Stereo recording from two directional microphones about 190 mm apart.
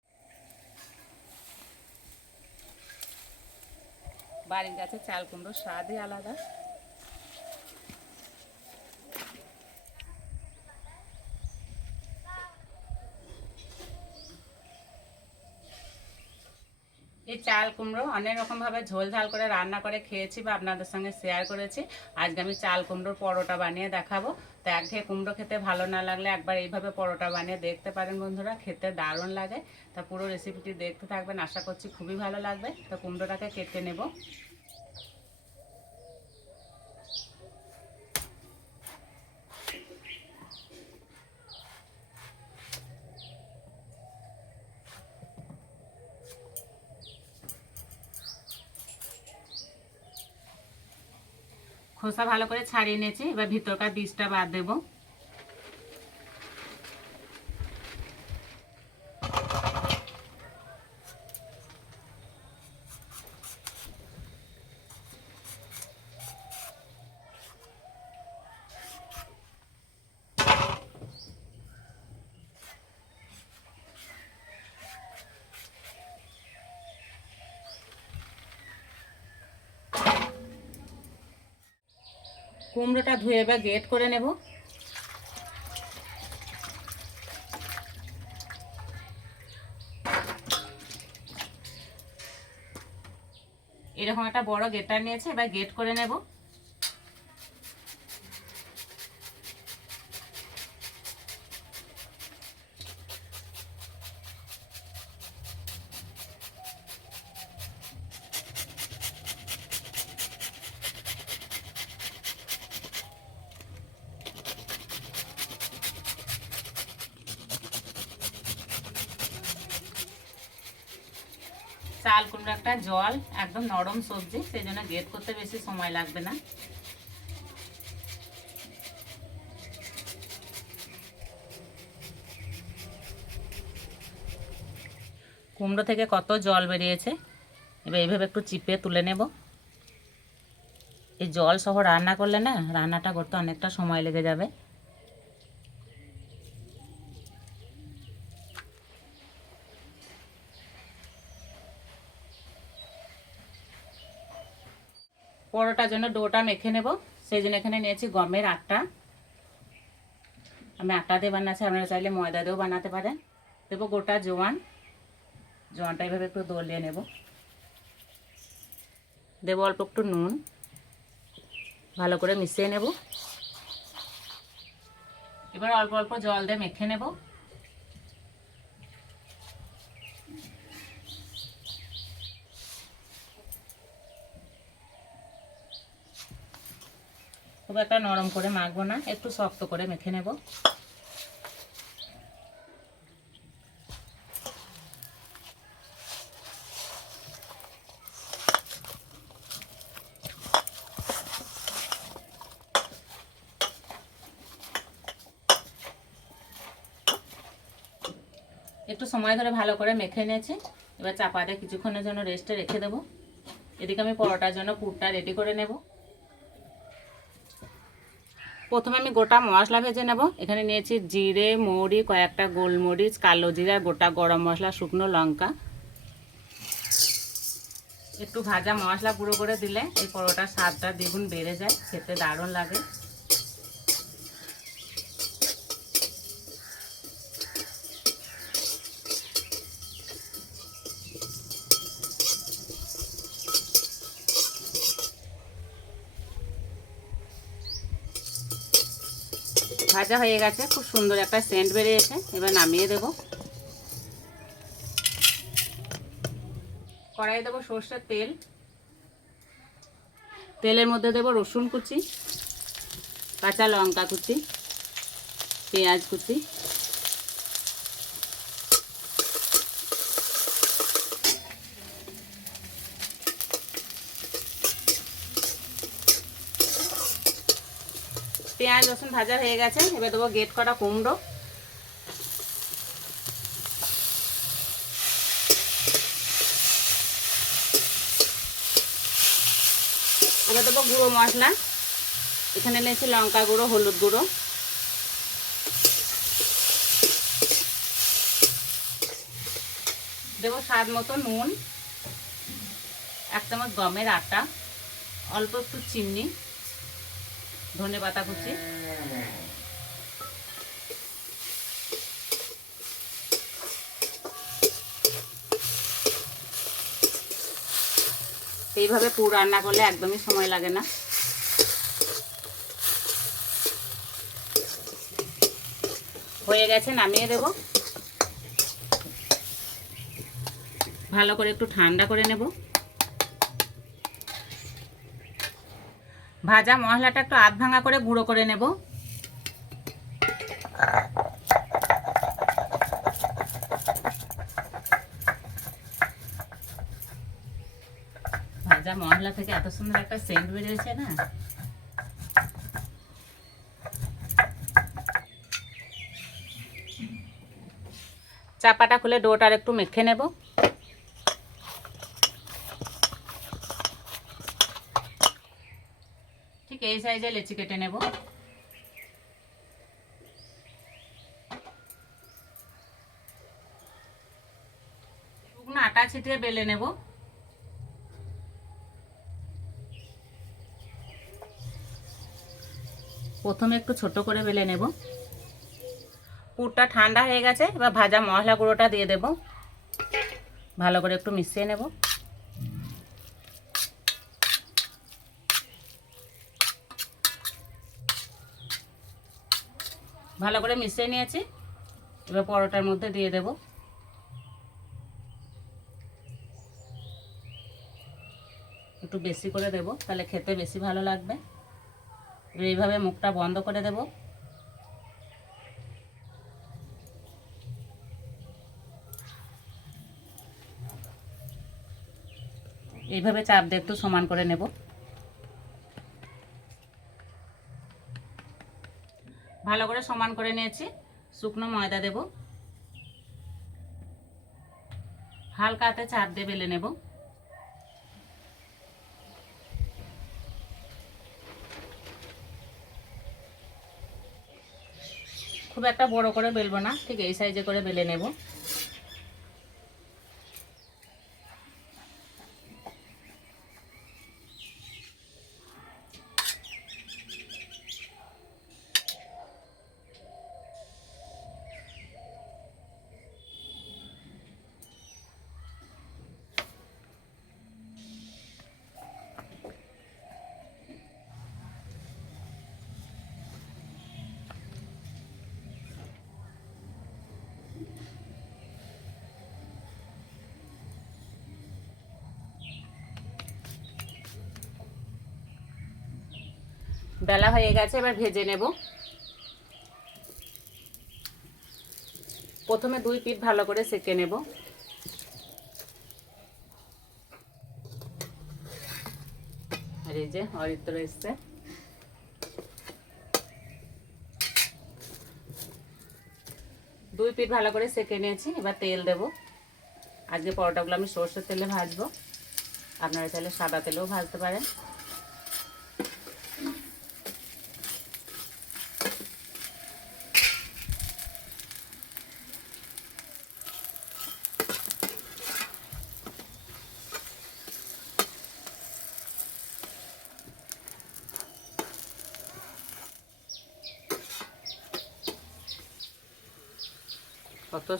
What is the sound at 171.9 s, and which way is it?
Speech, 15° left (ahead or behind).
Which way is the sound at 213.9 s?
5° left (ahead or behind).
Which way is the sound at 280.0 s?
15° left (ahead or behind).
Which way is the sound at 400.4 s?
5° left (ahead or behind).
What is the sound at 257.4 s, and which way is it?
Speech, 10° left (ahead or behind).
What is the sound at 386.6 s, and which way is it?
Speech, 10° left (ahead or behind).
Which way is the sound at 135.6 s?
Centre (ahead or behind).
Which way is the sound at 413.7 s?
20° left (ahead or behind).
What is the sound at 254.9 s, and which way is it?
Cutlery, centre (ahead or behind).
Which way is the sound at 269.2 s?
5° left (ahead or behind).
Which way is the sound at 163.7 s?
15° left (ahead or behind).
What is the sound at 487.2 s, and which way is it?
Speech, 10° left (ahead or behind).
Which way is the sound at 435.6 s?
Centre (ahead or behind).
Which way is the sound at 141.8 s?
15° left (ahead or behind).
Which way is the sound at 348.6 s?
Centre (ahead or behind).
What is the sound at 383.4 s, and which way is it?
Speech, 15° left (ahead or behind).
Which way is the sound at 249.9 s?
10° right (ahead or behind).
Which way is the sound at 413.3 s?
5° left (ahead or behind).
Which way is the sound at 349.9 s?
Centre (ahead or behind).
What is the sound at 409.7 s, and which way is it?
Speech, 15° left (ahead or behind).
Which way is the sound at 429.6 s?
5° left (ahead or behind).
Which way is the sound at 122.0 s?
Centre (ahead or behind).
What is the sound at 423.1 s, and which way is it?
Speech, 15° left (ahead or behind).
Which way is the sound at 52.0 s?
5° left (ahead or behind).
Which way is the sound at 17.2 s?
Centre (ahead or behind).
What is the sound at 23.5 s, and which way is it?
Speech, centre (ahead or behind).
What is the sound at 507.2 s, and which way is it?
A woman's voice, 20° left (ahead or behind).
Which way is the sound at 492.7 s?
20° left (ahead or behind).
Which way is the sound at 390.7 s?
10° left (ahead or behind).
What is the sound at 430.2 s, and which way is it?
A woman's voice, centre (ahead or behind).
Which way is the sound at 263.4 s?
25° right (ahead or behind).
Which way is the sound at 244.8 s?
Centre (ahead or behind).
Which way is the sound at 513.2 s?
20° left (ahead or behind).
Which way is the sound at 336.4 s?
10° left (ahead or behind).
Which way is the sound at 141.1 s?
Centre (ahead or behind).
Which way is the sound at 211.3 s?
5° left (ahead or behind).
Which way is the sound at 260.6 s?
15° right (ahead or behind).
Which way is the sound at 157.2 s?
20° left (ahead or behind).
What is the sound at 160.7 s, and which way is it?
Speech, 30° left (ahead or behind).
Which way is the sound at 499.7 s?
Centre (ahead or behind).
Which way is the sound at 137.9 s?
5° left (ahead or behind).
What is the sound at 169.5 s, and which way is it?
Speech, centre (ahead or behind).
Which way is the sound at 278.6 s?
40° left (ahead or behind).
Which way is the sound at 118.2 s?
10° left (ahead or behind).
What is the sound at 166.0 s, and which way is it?
Speech, 10° left (ahead or behind).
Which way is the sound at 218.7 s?
25° right (ahead or behind).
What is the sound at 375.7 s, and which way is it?
A woman's voice, 5° left (ahead or behind).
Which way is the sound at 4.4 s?
5° right (ahead or behind).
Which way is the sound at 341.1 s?
5° left (ahead or behind).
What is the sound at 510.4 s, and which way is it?
A woman's voice, 10° left (ahead or behind).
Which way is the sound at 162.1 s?
5° left (ahead or behind).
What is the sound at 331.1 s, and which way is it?
Speech, 35° left (ahead or behind).